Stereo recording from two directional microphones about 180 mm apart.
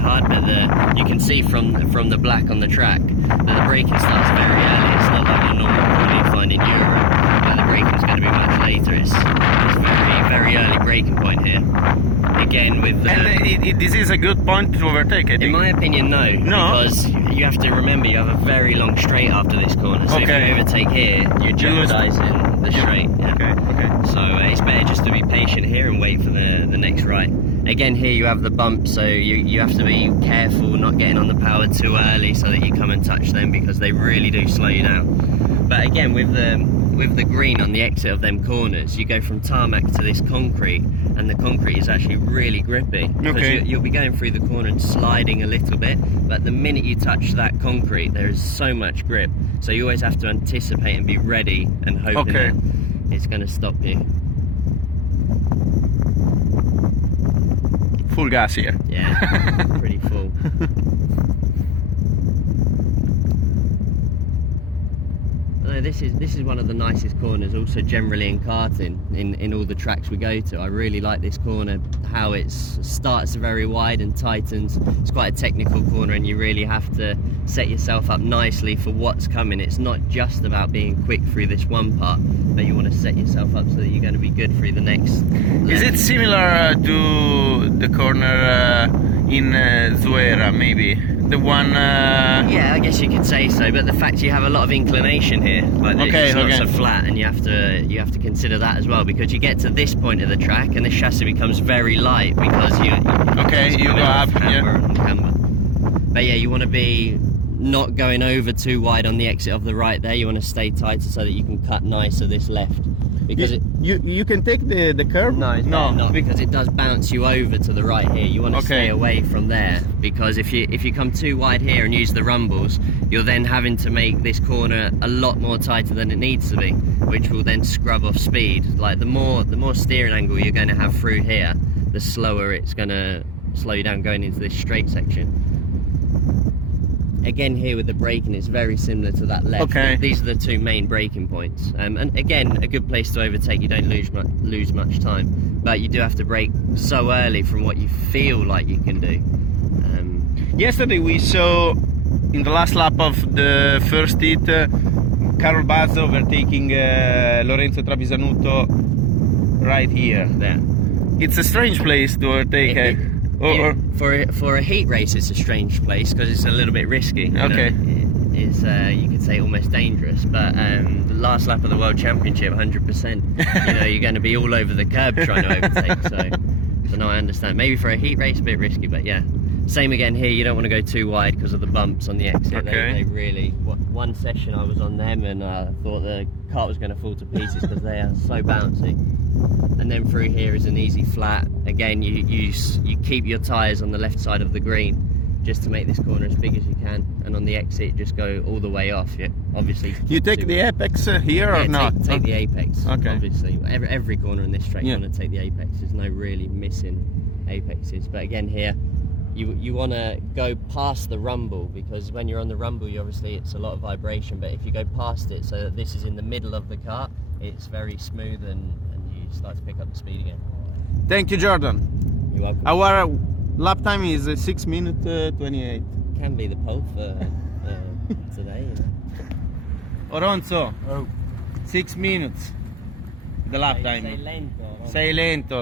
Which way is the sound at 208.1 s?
50° right (ahead or behind).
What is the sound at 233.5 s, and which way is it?
Speech, 20° right (ahead or behind).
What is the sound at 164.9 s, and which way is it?
Speech, 60° right (ahead or behind).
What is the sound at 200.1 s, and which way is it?
Speech, 15° right (ahead or behind).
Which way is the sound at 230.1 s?
10° right (ahead or behind).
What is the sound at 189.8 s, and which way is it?
Speech, 55° right (ahead or behind).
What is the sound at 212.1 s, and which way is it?
Speech, 30° right (ahead or behind).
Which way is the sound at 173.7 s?
40° right (ahead or behind).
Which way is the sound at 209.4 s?
40° right (ahead or behind).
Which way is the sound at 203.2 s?
55° right (ahead or behind).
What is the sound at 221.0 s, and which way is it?
Speech, 10° right (ahead or behind).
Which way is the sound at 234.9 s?
10° right (ahead or behind).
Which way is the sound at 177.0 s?
40° right (ahead or behind).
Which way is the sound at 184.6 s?
30° right (ahead or behind).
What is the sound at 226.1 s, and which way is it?
Speech, 45° right (ahead or behind).